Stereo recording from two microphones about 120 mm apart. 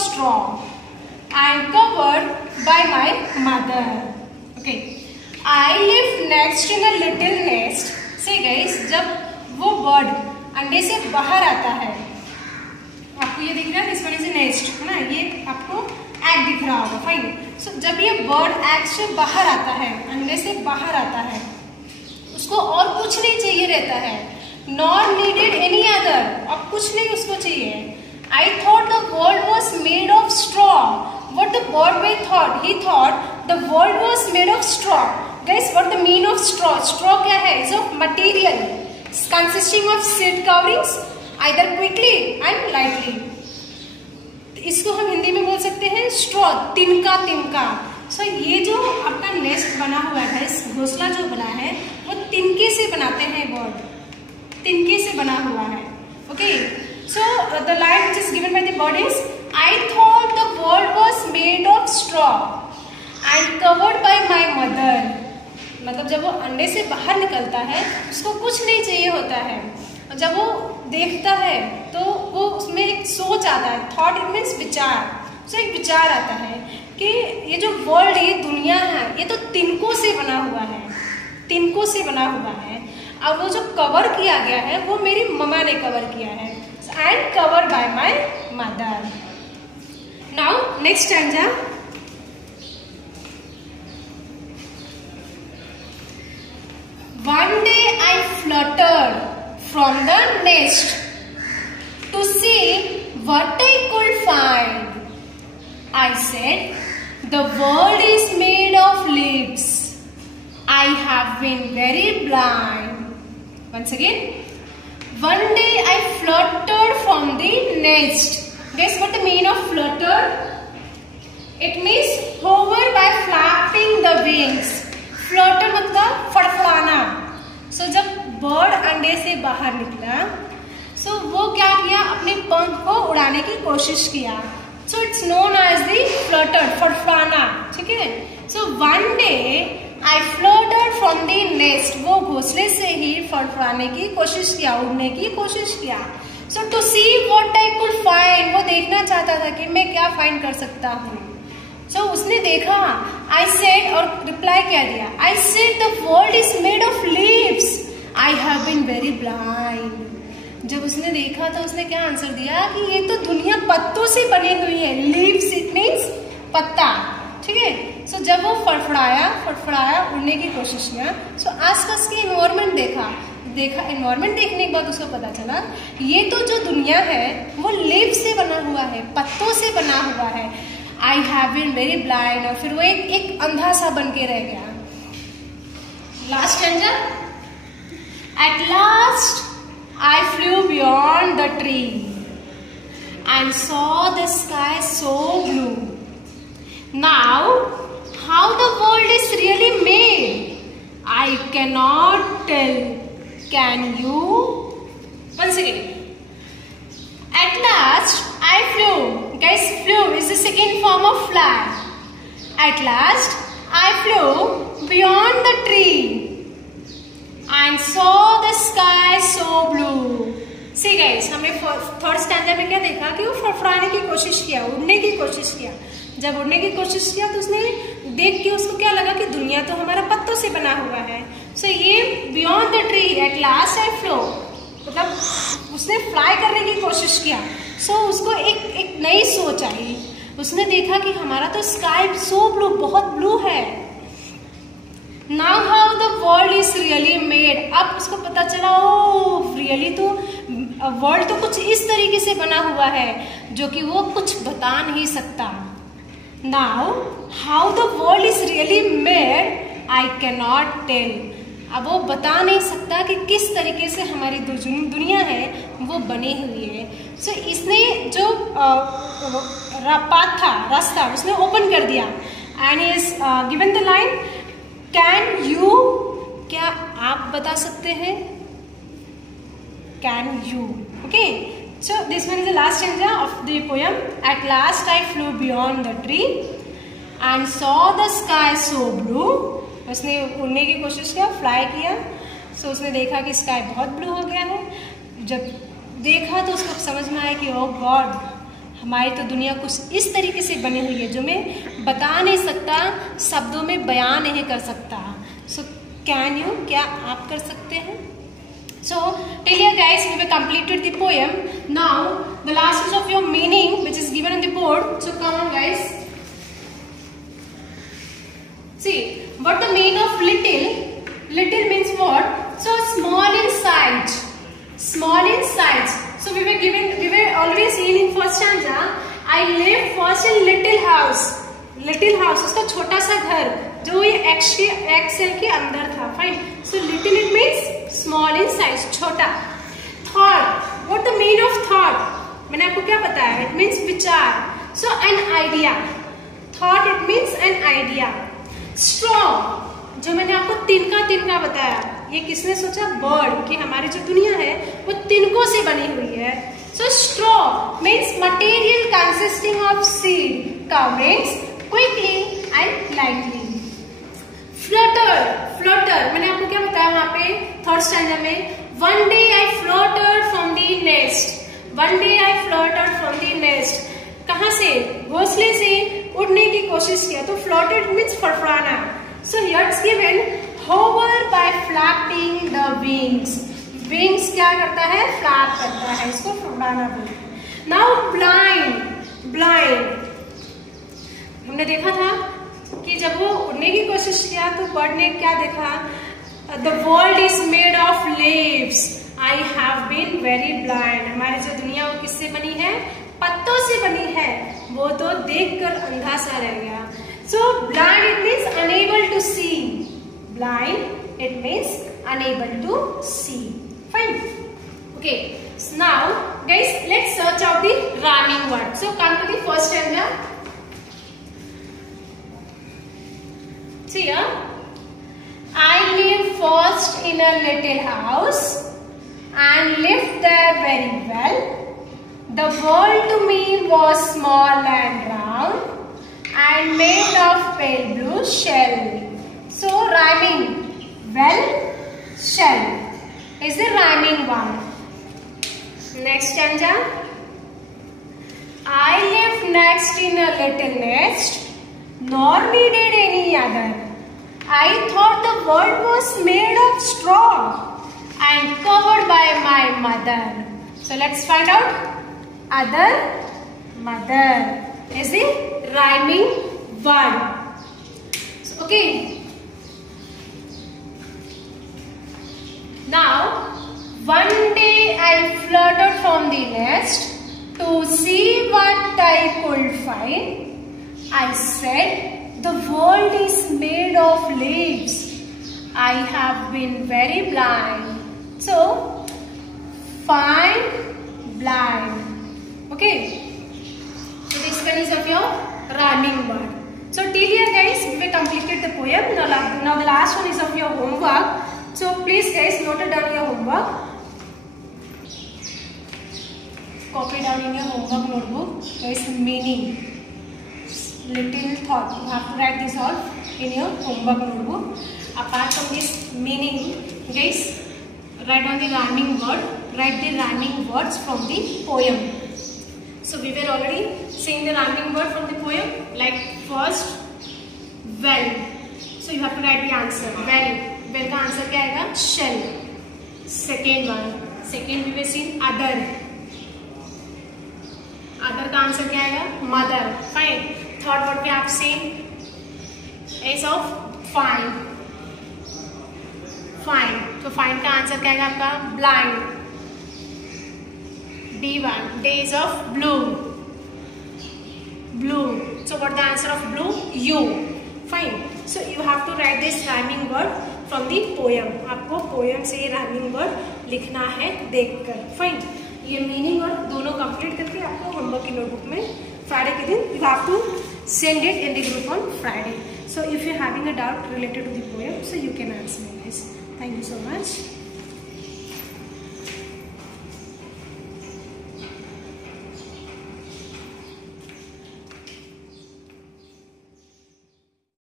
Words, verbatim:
strong. I am covered by my mother. Okay. I live next in a little nest. Say guys, जब वो bird अंडे से बाहर आता है, आपको ये दिख रहा है, इस वाले से नेस्ट है ना, ये आपको एग दिख रहा होगा. फाइन. सो जब ये बर्ड एग से बाहर आता है, अंडे से बाहर आता है, उसको और कुछ नहीं चाहिए रहता है. Not needed any other. अब कुछ नहीं उसको चाहिए. I thought the world was made of straw. What the bird boy thought? He thought the world was made of straw. Guys, what the mean of straw? Straw क्या है? Is of material consisting of seed coverings either quickly and lightly. इसको हम हिंदी में बोल सकते हैं straw, तिनका तिनका. सो so, ये जो आपका नेस्ट बना हुआ है, इस घोंसला जो बना है, वो तिनके से बनाते हैं. बर्ड तिनके से बना हुआ है. Okay. So uh, the line which is given by the bird is, I thought the world was made of straw and covered by my mother. मतलब जब वो अंडे से बाहर निकलता है, उसको कुछ नहीं चाहिए होता है. और जब वो देखता है तो वो उसमें एक सोच आता है. थॉट इट मीन्स विचार. सो so, एक विचार आता है कि ये जो वर्ल्ड, ये दुनिया है, ये तो तिनकों से बना हुआ है. तिनकों से बना हुआ है. अब वो जो कवर किया गया है, वो मेरी मम्मा ने कवर किया है. And covered by my mother. Now next stanza. One day I fluttered from the nest to see what I could find. I said, the world is made of leaves. I have been very blind. Once again. One day I fluttered from the nest. Guess what the meaning of flutter? It means hover by flapping the wings. Flutter मतलब फड़फड़ाना. So जब bird अंडे से बाहर निकला, so वो क्या किया, अपने पंख को उड़ाने की कोशिश किया. So it's known as the flutter, फड़फड़ाना. ठीक है. So one day I fluttered from the nest. वो घोंसले से ही फड़फड़ाने की कोशिश किया, उड़ने की कोशिश किया. So to see what I could find. वो देखना चाहता था कि मैं क्या फाइंड कर सकता हूँ. So उसने देखा. I said, और रिप्लाई क्या दिया. I said the world is made of leaves. I have been very blind. जब उसने देखा तो उसने क्या आंसर दिया कि ये तो दुनिया पत्तों से बनी हुई है। लीव्स इट मीन्स पत्ता, ठीक है। सो so, जब वो फड़फड़ाया फड़फड़ाया उड़ने की कोशिश किया, सो so, आसपास की एनवायरनमेंट देखा देखा एनवायरनमेंट देखने के बाद उसको पता चला ये तो जो दुनिया है वो लीव से बना हुआ है, पत्तों से बना हुआ है। I have been very blind, और फिर वो एक, एक अंधा सा बन के रह गया। Last stanza, at last I flew beyond the tree and saw the sky so blue. Now, how the world is really made, I cannot tell. Can you? Once again. At last, I flew. Guys, flew is the second form of fly. At last, I flew beyond the tree and saw the sky so blue. See guys, हमने third standard में क्या देखा कि वो फड़फड़ाने की कोशिश किया, उड़ने की कोशिश किया। जब उड़ने की कोशिश किया तो उसने देख के उसको क्या लगा कि दुनिया तो हमारा पत्तों से बना हुआ है। सो so, ये beyond the tree at last I flow, मतलब उसने फ्लाई करने की कोशिश किया। सो so, उसको एक एक नई सोच आई। उसने देखा कि हमारा तो स्काई सो ब्लू, बहुत ब्लू है। Now how the world is really made, अब उसको पता चला ओ रियली तो वर्ल्ड तो कुछ इस तरीके से बना हुआ है जो कि वो कुछ बता नहीं सकता। Now how the world is really made, I cannot tell, अब वो बता नहीं सकता कि किस तरीके से हमारी दुनिया है वो बनी हुई है। सो so, इसने जो पाथ था, रास्ता, उसने ओपन कर दिया and he is given the line can you, क्या आप बता सकते हैं? Can you, okay. So this one is the last stanza of the poem. At last eye flu beyond the tree and saw the sky so blue. उसने उड़ने की कोशिश किया, फ्लाई किया। सो so, उसने देखा कि स्काई बहुत ब्लू हो गया है। जब देखा तो उसको समझ में आया कि ओह गॉड, हमारी तो दुनिया कुछ इस तरीके से बनी हुई है जो मैं बता नहीं सकता, शब्दों में बयान नहीं कर सकता। सो कैन यू, क्या आप कर सकते हैं? So till here guys, we have completed the poem. Now the last is of your meaning, which is given on the board. So come on guys. See, what the meaning of little? Little means what? So small in size. Small in size. So we were given, we were already seen in first stanza. I live first in little house. Little house, उसका छोटा सा घर जो ये x के Excel के अंदर था. Fine. So little it means small in size, छोटा. Thought. What the meaning of thought? मैंने आपको क्या बताया? It means विचार. So an idea. Thought it means an idea. Strong. जो मैंने आपको तिनका तिनका बताया, ये किसने सोचा? बर्ड. कि हमारी जो दुनिया है वो तिनकों से बनी हुई है. So straw means material consisting of seed covering quickly and lightly. Flutter. Flutter. मैंने आपको क्या बताया वहाँ पे थर्ड स्टैंडर्ड में? One day I fluttered from the nest. One day I fluttered from the nest. कहाँ से? घोंसले से उड़ने की कोशिश किया. तो fluttered means फड़फड़ाना. So here it's given hover by flapping the wings. Wings क्या करता है? Flap करता है. इसको फड़फड़ाना बोलते हैं. Now blind. Blind. हमने देखा था कि जब वो उड़ने की कोशिश किया तो बर्ड ने क्या देखा? The world is made of leaves. I have been very blind. हमारी जो दुनिया वो किससे बनी है? पत्तों से बनी है. वो तो देखकर अंधा सा रह गया. So blind it means unable to see. Blind it means unable to see. Fine. Okay. So now guys, let's search out the rhyming word. So come to the first stanza. See here. I live first in a little house and lived there very well. The world to me was small and round and made of pale blue shell. So rhyming. Well, shell is the rhyming one. Next stanza. I lived next in a little nest, nor needed any other. I thought the world was made of straw and covered by my mother. So let's find out. Other, mother is the rhyming word. So, okay. Now, one day I fluttered from the nest to see what I could find. I said, the world is made of leaves. I have been very blind. So, find blind. Okay. So, this one is of your rhyming word. So, till here guys, we have completed the poem. Now, now the last one is of your homework. So, please guys, note down your homework. Copy down in your homework notebook. Guys, meaning. Little thought. You have to write this all in your homework notebook. Apart from this meaning, guys, write down the rhyming word. Write the rhyming words from the poem. So we were already saying the rhyming word from the poem. Like first, well. So you have to write the answer. Well. Well का answer क्या आएगा? Shell. Second one. Second we were seeing other. Other का answer क्या आएगा? Mother. Fine. Third what we have seen is of find. Find. So find का answer क्या आएगा आपका? Blind. D one. Days of blue. Blue. So what the answer of blue? You. Fine. So you have to write this rhyming word from the poem. आपको poem से ये rhyming word लिखना है देखकर. Fine. ये meaning और दोनों complete करके आपको homework की notebook में Friday के दिन you have to send it in the group on Friday. So if you are having a doubt related to the poem, so you can answer me guys. Thank you so much.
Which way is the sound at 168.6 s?
45° right (ahead or behind).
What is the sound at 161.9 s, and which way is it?
A woman's voice, 50° right (ahead or behind).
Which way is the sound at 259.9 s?
50° right (ahead or behind).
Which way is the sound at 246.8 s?
55° right (ahead or behind).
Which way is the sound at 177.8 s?
35° right (ahead or behind).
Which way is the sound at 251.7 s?
45° right (ahead or behind).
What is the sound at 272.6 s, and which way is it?
A woman's voice, 45° right (ahead or behind).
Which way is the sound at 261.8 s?
50° right (ahead or behind).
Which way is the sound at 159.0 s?
50° right (ahead or behind).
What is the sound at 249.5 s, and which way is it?
Music, 60° right (ahead or behind).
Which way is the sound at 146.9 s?
45° right (ahead or behind).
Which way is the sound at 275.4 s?
40° right (ahead or behind).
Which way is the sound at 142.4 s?
45° right (ahead or behind).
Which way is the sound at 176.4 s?
40° right (ahead or behind).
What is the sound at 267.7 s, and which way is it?
A woman's voice, centre (ahead or behind).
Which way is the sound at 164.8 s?
35° right (ahead or behind).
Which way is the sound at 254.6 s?
45° right (ahead or behind).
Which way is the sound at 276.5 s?
50° right (ahead or behind).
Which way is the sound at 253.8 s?
5° right (ahead or behind).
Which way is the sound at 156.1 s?
45° right (ahead or behind).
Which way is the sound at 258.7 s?
50° right (ahead or behind).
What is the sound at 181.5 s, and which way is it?
A woman's voice, 50° right (ahead or behind).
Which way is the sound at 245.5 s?
10° right (ahead or behind).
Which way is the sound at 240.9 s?
5° right (ahead or behind).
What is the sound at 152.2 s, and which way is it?
A woman's voice, 50° right (ahead or behind).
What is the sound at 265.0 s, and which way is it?
A woman's voice, 45° right (ahead or behind).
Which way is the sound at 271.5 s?
60° right (ahead or behind).